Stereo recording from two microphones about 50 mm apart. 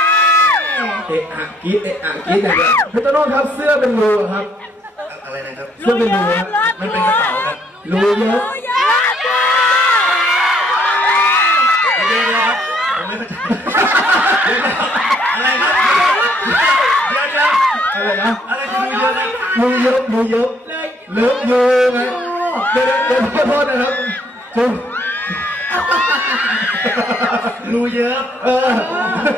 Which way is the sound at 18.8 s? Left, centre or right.
Right.